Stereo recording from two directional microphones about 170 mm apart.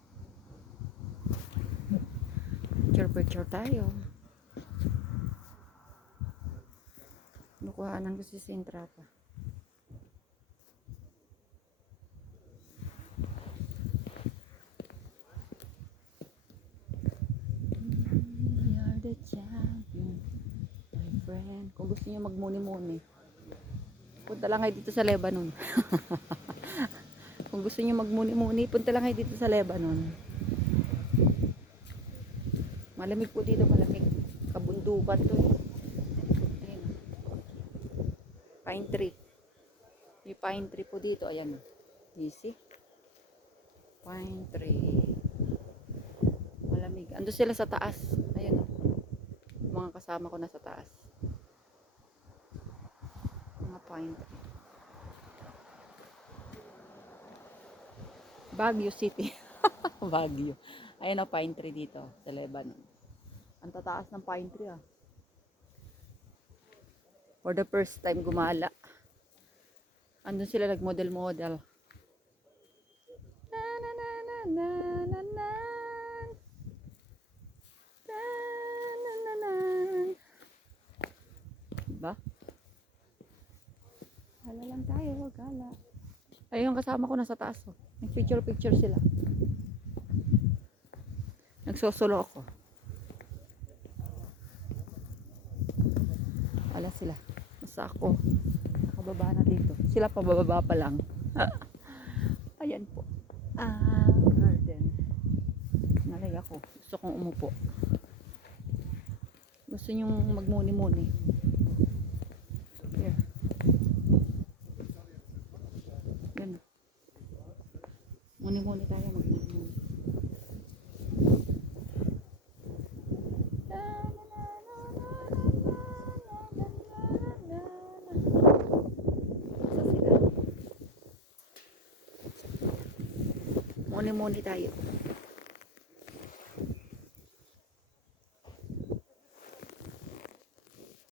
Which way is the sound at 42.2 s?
40° left (ahead or behind).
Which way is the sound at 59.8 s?
25° left (ahead or behind).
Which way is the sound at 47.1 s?
Centre (ahead or behind).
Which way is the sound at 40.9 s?
25° left (ahead or behind).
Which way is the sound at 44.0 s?
20° left (ahead or behind).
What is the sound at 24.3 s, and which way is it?
Speech, 15° right (ahead or behind).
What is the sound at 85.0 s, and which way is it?
A woman's voice, 10° right (ahead or behind).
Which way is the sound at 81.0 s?
85° left.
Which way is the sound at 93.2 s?
90° left.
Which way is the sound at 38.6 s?
10° left (ahead or behind).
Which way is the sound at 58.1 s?
Centre (ahead or behind).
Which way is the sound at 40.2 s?
5° left (ahead or behind).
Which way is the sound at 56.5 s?
10° left (ahead or behind).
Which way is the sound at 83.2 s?
90° left.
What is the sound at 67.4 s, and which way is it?
Speech, 15° right (ahead or behind).